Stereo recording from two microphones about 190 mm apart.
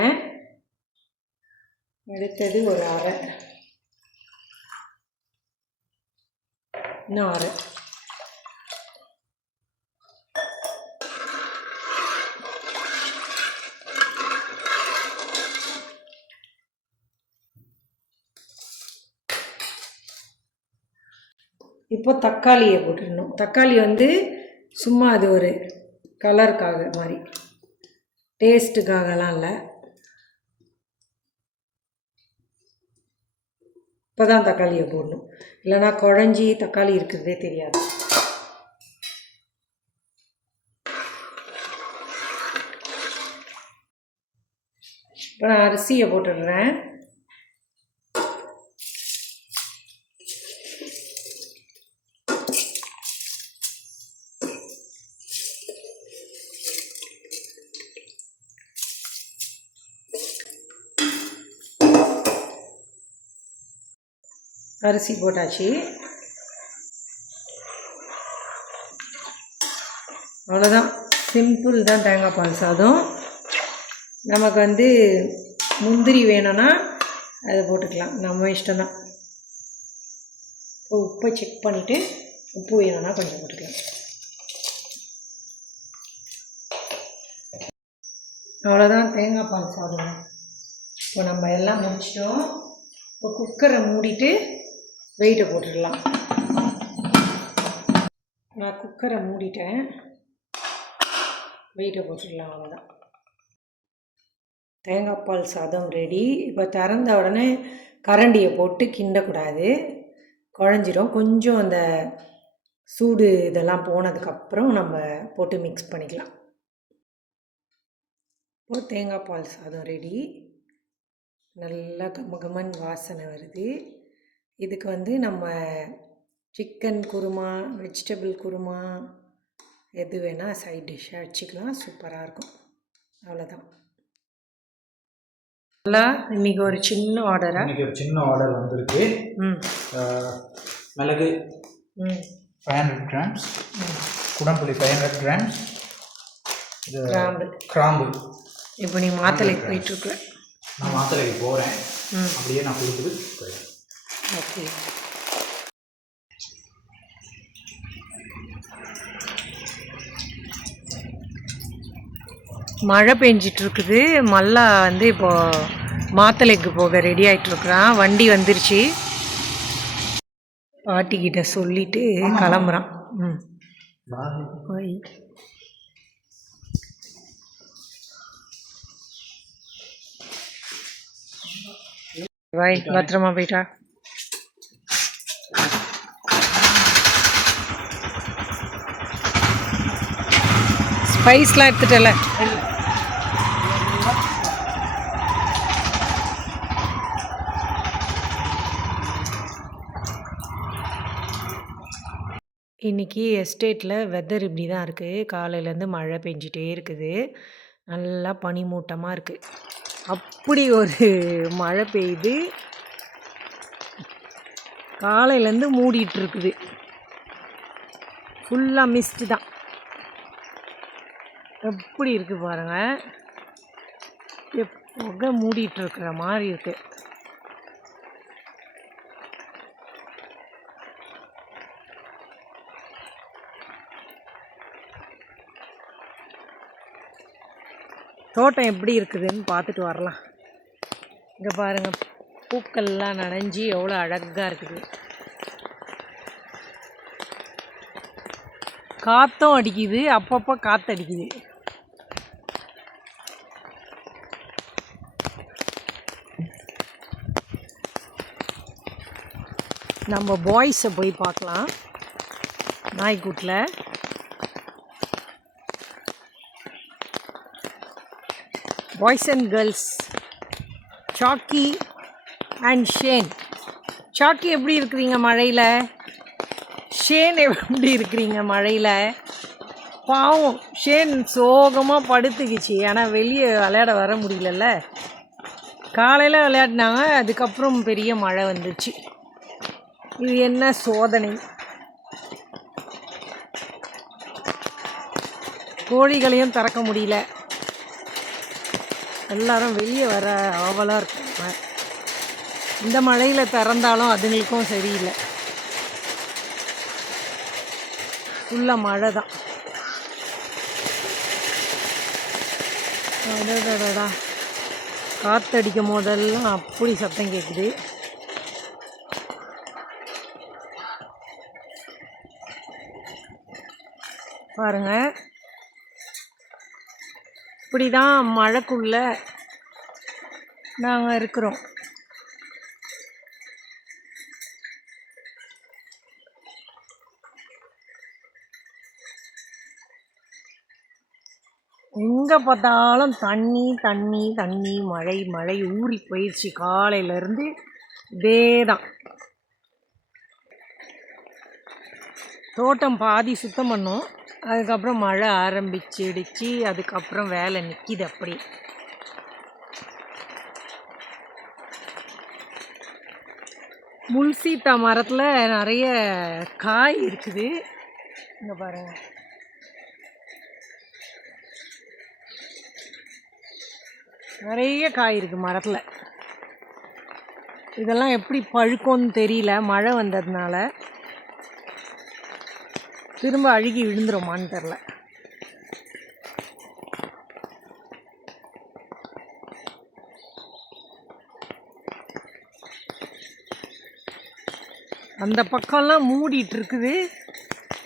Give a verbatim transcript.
அடுத்தது ஒரு அரை, இன்னும் அரை. இப்போ தக்காளியை போட்டுடணும். தக்காளி வந்து சும்மா அது ஒரு கலருக்காக மாதிரி, டேஸ்ட்டுக்காகலாம் இல்லை. இப்போ தான் தக்காளியை போடணும், இல்லைனா குழஞ்சி தக்காளி இருக்கிறதே தெரியாது. இப்போ நான் அரிசியை போட்டுடுறேன். அரிசி போட்டாச்சு. அவ்வளோதான், சிம்பிள் தான் தேங்காய் பால் சாதம். நமக்கு வந்து முந்திரி வேணும்னா அதை போட்டுக்கலாம், நம்ம இஷ்டம்தான். இப்போ உப்பை செக் பண்ணிவிட்டு உப்பு வேணும்னா கொஞ்சம் போட்டுக்கலாம். அவ்வளோதான் தேங்காய் பால் சாதம். இப்போ நம்ம எல்லாம் முடிச்சிட்டோம். இப்போ குக்கரை மூடிட்டு வெயிட்டை போட்டுடலாம். நான் குக்கரை மூடிட்டேன், வெயிட்டை போட்டுடலாம். அவ்வளோதான், தேங்காய் பால் சாதம் ரெடி. இப்போ திறந்த உடனே கரண்டியை போட்டு கிண்டக்கூடாது, குழஞ்சிடும். கொஞ்சம் அந்த சூடு இதெல்லாம் போனதுக்கப்புறம் நம்ம போட்டு மிக்ஸ் பண்ணிக்கலாம். இப்போது தேங்காய் பால் சாதம் ரெடி. நல்லா கமகமன் வாசனை வருது. இதுக்கு வந்து நம்ம சிக்கன் குருமா, வெஜிடபிள் குருமா எது வேணால் சைட் டிஷ்ஷாக வச்சுக்கலாம், சூப்பராக இருக்கும். அவ்வளோதான். நல்லா இன்றைக்கி ஒரு சின்ன ஆர்டராக இன்றைக்கி ஒரு சின்ன ஆர்டர் வந்திருக்கு. ம் மிளகு ம் five hundred grams, குடம்புளி five hundred grams, இது கிராம்பு கிராம்பு இப்போ நீ மாத்தலைக்கு போயிட்டுருக்க. நான் மாத்தலைக்கு போகிறேன், அப்படியே நான் கொடுத்துட்டு போயிடுறேன். ஓகே, மழை பெஞ்சிட்ருக்குது. மல்லா வந்து இப்போது மாத்தலைக்கு போக ரெடி ஆகிட்டுருக்குறான். வண்டி வந்துருச்சு, பாட்டிக்கிட்ட சொல்லிவிட்டு கிளம்புறான். ம் பாய். பாய், பத்திரமா போயிட்டா. ஸ்பைஸ்லாம் எடுத்துட்டல. இன்றைக்கி எஸ்டேட்டில் வெதர் இப்படி தான் இருக்குது. காலையிலேருந்து மழை பெஞ்சிட்டே இருக்குது, நல்லா பனிமூட்டமாக இருக்குது. அப்படி ஒரு மழை பெய்யுது, காலையிலேருந்து மூடிட்டுருக்குது. ஃபுல்லாக மிஸ்ட் தான். எப்படி இருக்குது பாருங்கள், புகை மூடிட்டு இருக்கிற மாதிரி இருக்குது. தோட்டம் எப்படி இருக்குதுன்னு பார்த்துட்டு வரலாம். இங்கே பாருங்கள், பூக்கள்லாம் நனைஞ்சி எவ்வளோ அழகாக இருக்குது. காற்றும் அடிக்குது, அப்பப்போ காற்று அடிக்குது. நம்ம பாய்ஸை போய் பார்க்கலாம் நாய்க்கூட்டில். Boys and girls, Chaki and Shane. சாக்கி எப்படி இருக்கிறீங்க மழையில்? ஷேன் எப்படி இருக்கிறீங்க மழையில்? பாவம், ஷேன் சோகமாக படுத்துக்கிச்சு. ஏன்னா வெளியே விளையாட வர முடியலல்ல. காலையில் விளையாடினாங்க, அதுக்கப்புறம் பெரிய மழை வந்துச்சு. இது என்ன சோதனை? கோழிகளையும் திறக்க முடியல. எல்லாரும் வெளியே வர ஆவலாக இருக்காங்க. இந்த மழையில் திறந்தாலும் அதுங்களுக்கும் சரியில்லை. ஃபுல்லாக மழை தான். அடடடா, காற்றடிக்கும் போதெல்லாம் அப்படி சத்தம் கேட்குது. பாருங்கள், இப்படி தான் மழைக்குள்ளே நாங்கள் இருக்கிறோம். எங்கே பார்த்தாலும் தண்ணி தண்ணி தண்ணி, மழை மழை ஊறி போயிடுச்சு. காலையிலேருந்து இதே தான். தோட்டம் பாதி சுத்தம் பண்ணோம், அதுக்கப்புறம் மழை ஆரம்பிச்சிடுச்சு. அதுக்கப்புறம் வேலை நிற்கிது. அப்படி முல்சீத்தா மரத்தில் நிறைய காய் இருக்குது. இங்கே பாருங்கள், நிறைய காய் இருக்குது மரத்தில். இதெல்லாம் எப்படி பழுக்கும்னு தெரியல, மழை வந்ததுனால. திரும்ப அழுகி விழுந்துருமான்னு தெரில. அந்த பக்கம்லாம் மூடிட்டு இருக்குது.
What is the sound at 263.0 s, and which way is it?
A woman's voice, 5° right (ahead or behind).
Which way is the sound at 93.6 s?
60° left (ahead or behind).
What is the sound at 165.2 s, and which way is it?
Speech, 15° right (ahead or behind).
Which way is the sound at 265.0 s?
40° right (ahead or behind).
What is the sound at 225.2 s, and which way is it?
Speech, centre (ahead or behind).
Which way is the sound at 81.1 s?
40° left (ahead or behind).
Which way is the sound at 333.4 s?
65° right (ahead or behind).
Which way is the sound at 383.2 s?
20° right (ahead or behind).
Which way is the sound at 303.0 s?
15° right (ahead or behind).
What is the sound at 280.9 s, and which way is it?
A woman's voice, 5° right (ahead or behind).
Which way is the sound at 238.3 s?
15° right (ahead or behind).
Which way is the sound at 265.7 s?
15° left (ahead or behind).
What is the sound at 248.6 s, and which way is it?
Speech, centre (ahead or behind).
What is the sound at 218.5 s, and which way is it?
Speech, 15° right (ahead or behind).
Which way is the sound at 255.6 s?
50° right (ahead or behind).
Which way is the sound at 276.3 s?
15° right (ahead or behind).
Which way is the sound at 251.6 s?
5° right (ahead or behind).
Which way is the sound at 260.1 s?
20° right (ahead or behind).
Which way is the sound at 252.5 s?
25° right (ahead or behind).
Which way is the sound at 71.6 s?
60° left (ahead or behind).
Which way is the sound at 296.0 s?
10° right (ahead or behind).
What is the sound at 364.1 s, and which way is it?
Speech, 5° right (ahead or behind).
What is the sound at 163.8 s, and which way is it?
Speech, 5° left (ahead or behind).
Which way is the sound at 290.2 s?
10° right (ahead or behind).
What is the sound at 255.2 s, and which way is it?
Whip, 25° right (ahead or behind).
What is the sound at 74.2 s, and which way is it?
Speech, 45° left (ahead or behind).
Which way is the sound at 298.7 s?
40° left (ahead or behind).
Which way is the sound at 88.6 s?
60° left (ahead or behind).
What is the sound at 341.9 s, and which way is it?
Speech, 10° right (ahead or behind).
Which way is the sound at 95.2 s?
40° left (ahead or behind).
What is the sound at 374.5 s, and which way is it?
Speech, centre (ahead or behind).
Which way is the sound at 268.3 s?
25° right (ahead or behind).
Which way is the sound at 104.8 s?
40° right (ahead or behind).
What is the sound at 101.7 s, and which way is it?
A woman's voice, 35° left (ahead or behind).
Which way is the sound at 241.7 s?
15° left (ahead or behind).